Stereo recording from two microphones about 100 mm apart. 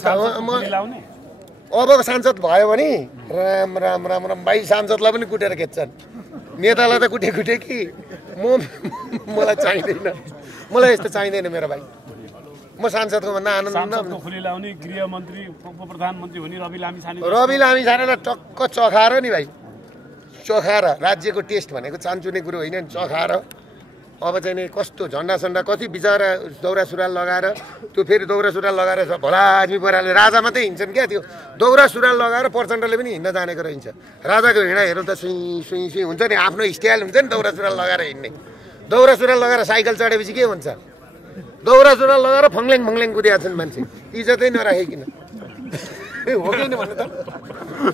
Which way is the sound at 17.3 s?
Centre (ahead or behind).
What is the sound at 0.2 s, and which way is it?
Speech, 5° left (ahead or behind).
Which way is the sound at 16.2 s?
30° right (ahead or behind).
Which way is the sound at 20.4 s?
Centre (ahead or behind).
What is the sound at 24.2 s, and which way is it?
A man's voice, 10° left (ahead or behind).